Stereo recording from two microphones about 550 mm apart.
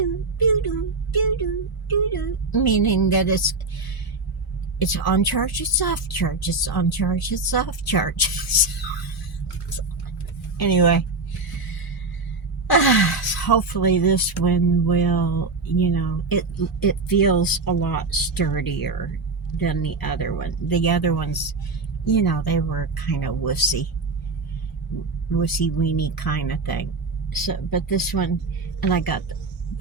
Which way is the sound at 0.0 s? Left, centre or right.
Left.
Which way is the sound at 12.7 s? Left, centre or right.
Left.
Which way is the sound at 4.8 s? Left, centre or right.
Left.